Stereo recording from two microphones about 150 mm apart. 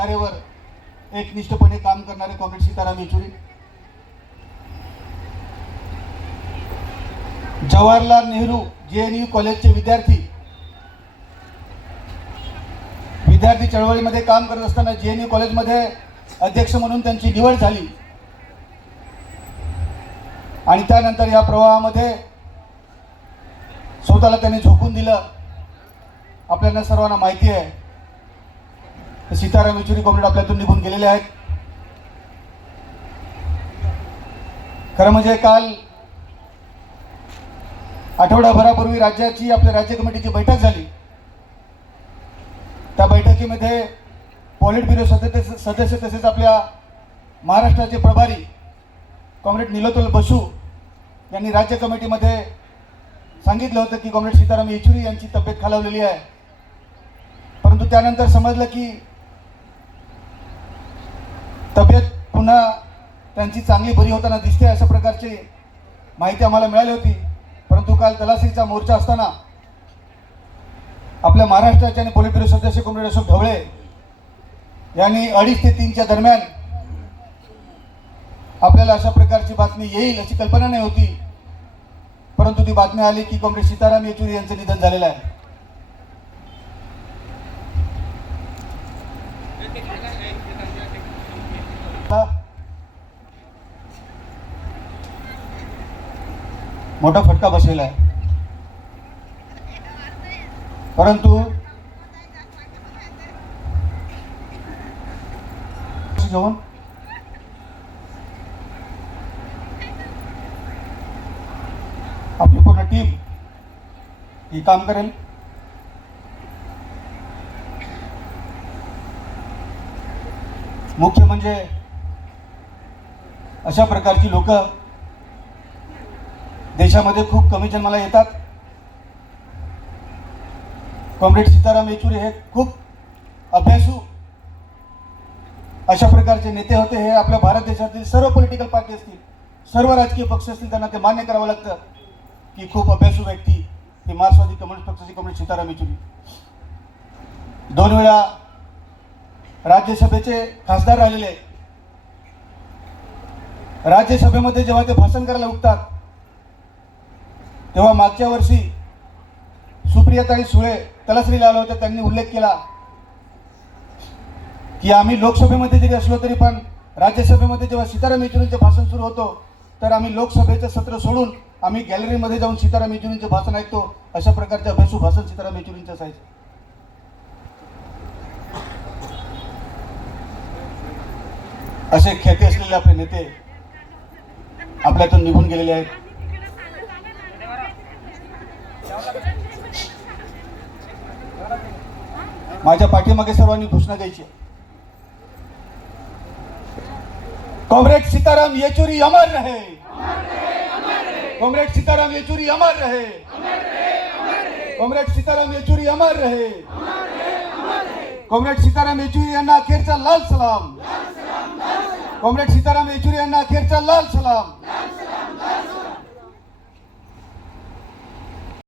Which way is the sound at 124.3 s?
15° left (ahead or behind).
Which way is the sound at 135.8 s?
20° left (ahead or behind).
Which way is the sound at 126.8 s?
20° left (ahead or behind).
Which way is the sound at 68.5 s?
15° left (ahead or behind).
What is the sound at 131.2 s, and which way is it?
Speech, 15° left (ahead or behind).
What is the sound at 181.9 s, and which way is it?
Speech, 20° left (ahead or behind).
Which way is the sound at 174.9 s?
20° left (ahead or behind).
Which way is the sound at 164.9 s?
15° left (ahead or behind).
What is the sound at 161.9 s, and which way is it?
Speech, 15° left (ahead or behind).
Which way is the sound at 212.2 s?
10° left (ahead or behind).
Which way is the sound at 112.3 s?
15° left (ahead or behind).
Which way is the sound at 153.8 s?
15° left (ahead or behind).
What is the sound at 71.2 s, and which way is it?
A man's voice, 15° left (ahead or behind).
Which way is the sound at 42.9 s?
15° left (ahead or behind).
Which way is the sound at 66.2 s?
15° left (ahead or behind).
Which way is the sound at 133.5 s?
20° left (ahead or behind).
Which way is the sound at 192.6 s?
15° left (ahead or behind).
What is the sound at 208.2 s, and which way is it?
A man's voice, 10° right (ahead or behind).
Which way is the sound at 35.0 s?
15° left (ahead or behind).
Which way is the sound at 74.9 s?
15° left (ahead or behind).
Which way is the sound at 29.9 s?
20° left (ahead or behind).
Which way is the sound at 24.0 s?
15° left (ahead or behind).